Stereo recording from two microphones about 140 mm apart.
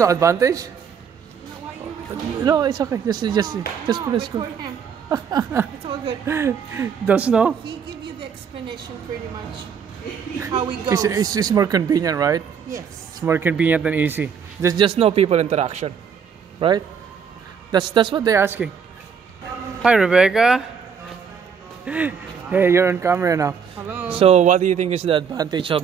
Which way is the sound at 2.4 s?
30° right (ahead or behind).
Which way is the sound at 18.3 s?
15° right (ahead or behind).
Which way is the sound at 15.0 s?
45° right (ahead or behind).